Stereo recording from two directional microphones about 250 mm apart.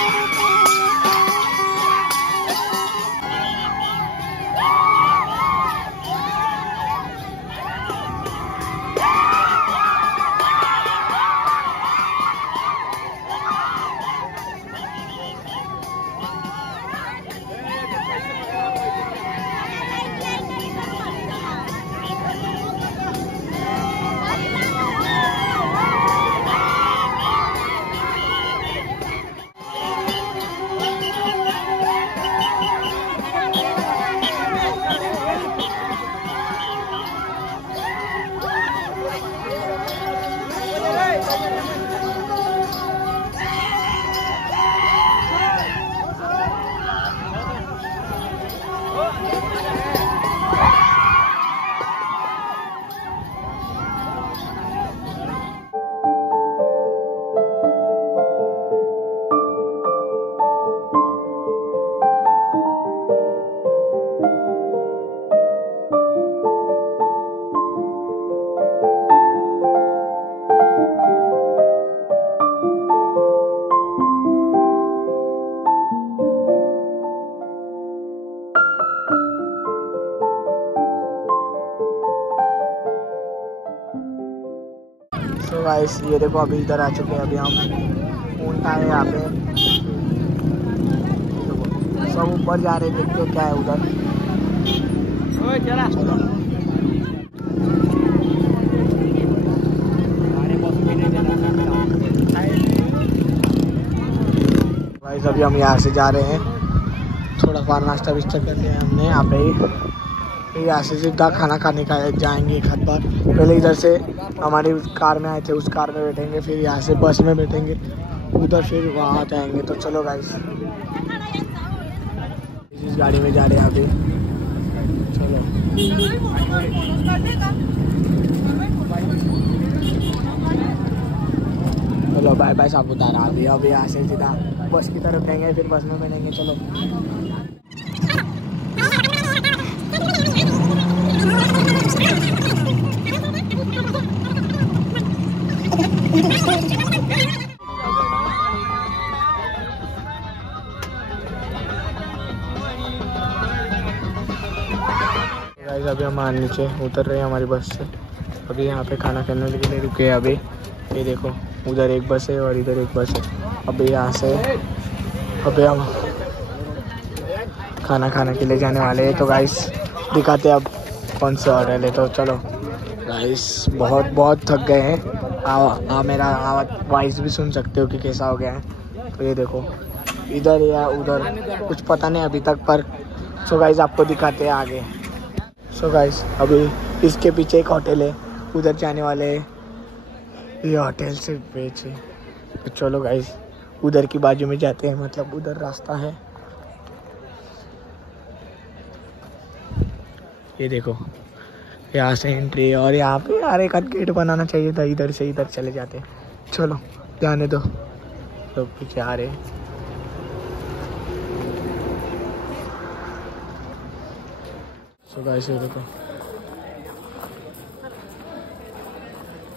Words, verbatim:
तो गाइस ये देखो अभी इधर आ चुके हैं। अभी हम ऊँट आए यहाँ पे, सब ऊपर जा रहे, देखते क्या है उधर। गाइस अभी हम यहाँ से जा रहे हैं, थोड़ा बार नाश्ता विस्टा कर लिया हमने यहाँ पे ही, फिर यहाँ से सीधा खाना खाने का जाएंगे एक हाथ बार। पहले इधर से हमारी कार में आए थे, उस कार में बैठेंगे, फिर यहाँ से बस में बैठेंगे, उधर फिर वहाँ जाएंगे। तो चलो गाइस इस गाड़ी में जा रहे हैं अभी, चलो। चलो बाय बाय सापुतारा। अभी अभी यहाँ से सीधा बस की तरफ जाएंगे, फिर बस में बैठेंगे। चलो गाइस अभी हम नीचे उतर रहे हैं हमारी बस से। अभी यहाँ पे खाना खाने के लिए रुके हैं। अभी ये देखो उधर एक बस है और इधर एक बस है। अभी यहाँ से अभी हम खाना खाने के लिए जाने वाले हैं। तो गाइस दिखाते हैं अब कौन सा होटल है। तो चलो गाइस बहुत बहुत थक गए हैं। आ, मेरा आवाज़ वॉइस भी सुन सकते हो कि कैसा हो गया है। तो ये देखो इधर या उधर कुछ पता नहीं अभी तक, पर सो गाइस आपको दिखाते हैं आगे। सो गाइस अभी इसके पीछे एक होटल है, उधर जाने वाले हैं। ये होटल से बेच है। तो चलो गाइस उधर की बाजू में जाते हैं, मतलब उधर रास्ता है। ये देखो यहाँ से एंट्री है, और यहाँ पे यार एक गेट बनाना चाहिए था, इधर से इधर चले जाते हैं। चलो जाने दो, लोग पीछे आ रहे हैं। सो गाइस ये देखो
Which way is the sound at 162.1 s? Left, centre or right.
Centre.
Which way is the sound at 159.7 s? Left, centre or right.
Centre.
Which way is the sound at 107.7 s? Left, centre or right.
Centre.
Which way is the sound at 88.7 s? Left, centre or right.
Centre.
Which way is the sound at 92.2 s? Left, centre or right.
Centre.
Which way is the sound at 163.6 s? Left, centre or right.
Centre.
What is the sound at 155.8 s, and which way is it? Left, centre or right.
Speech, centre.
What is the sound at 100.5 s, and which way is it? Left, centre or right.
Vehicle, left.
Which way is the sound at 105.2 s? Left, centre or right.
Centre.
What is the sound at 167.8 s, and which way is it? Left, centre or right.
Speech, centre.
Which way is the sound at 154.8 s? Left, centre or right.
Centre.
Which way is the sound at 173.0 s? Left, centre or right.
Centre.